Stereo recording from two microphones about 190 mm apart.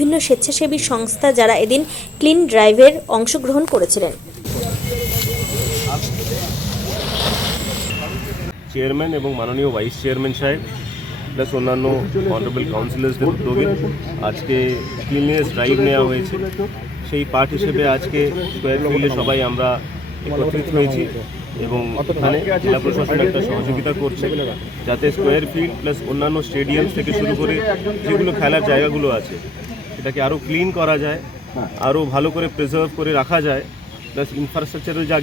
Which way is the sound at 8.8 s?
25° right (ahead or behind).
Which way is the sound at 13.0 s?
25° right (ahead or behind).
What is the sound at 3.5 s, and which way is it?
Speech, 20° left (ahead or behind).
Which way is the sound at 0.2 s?
Centre (ahead or behind).